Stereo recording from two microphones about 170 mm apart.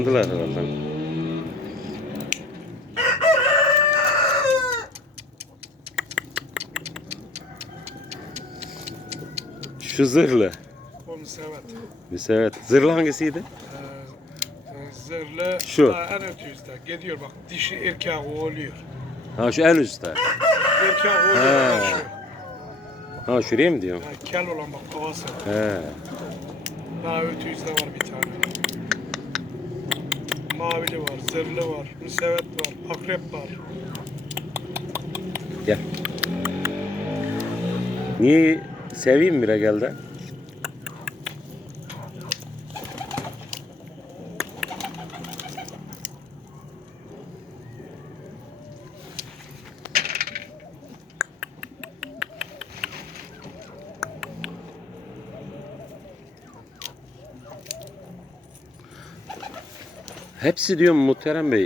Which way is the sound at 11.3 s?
25° right (ahead or behind).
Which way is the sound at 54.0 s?
Centre (ahead or behind).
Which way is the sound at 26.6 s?
35° right (ahead or behind).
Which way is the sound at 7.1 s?
40° right (ahead or behind).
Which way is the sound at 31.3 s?
40° right (ahead or behind).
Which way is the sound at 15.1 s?
40° right (ahead or behind).